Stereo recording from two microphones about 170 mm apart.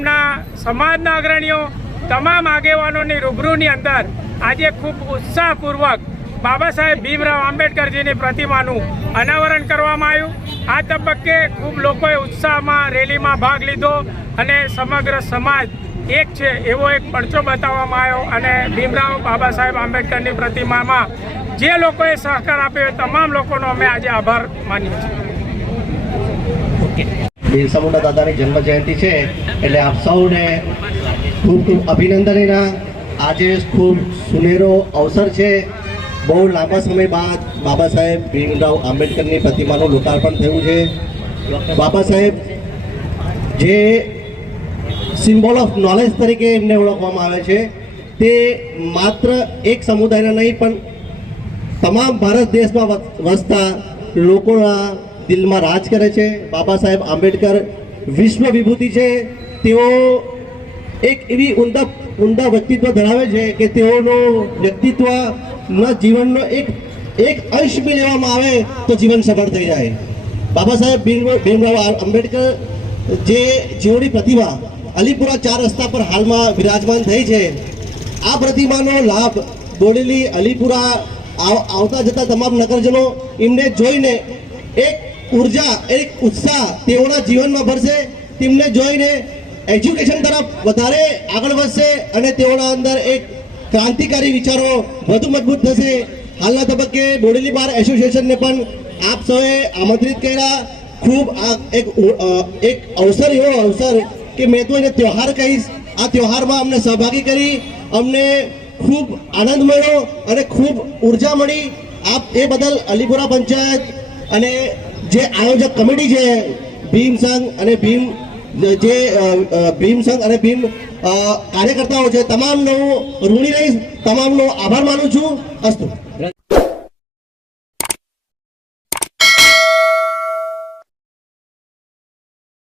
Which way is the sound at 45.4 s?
45° left (ahead or behind).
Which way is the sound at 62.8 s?
50° left (ahead or behind).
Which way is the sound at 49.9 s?
45° left (ahead or behind).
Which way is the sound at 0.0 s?
5° right (ahead or behind).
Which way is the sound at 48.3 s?
40° left (ahead or behind).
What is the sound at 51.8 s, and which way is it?
A man's voice, 45° left (ahead or behind).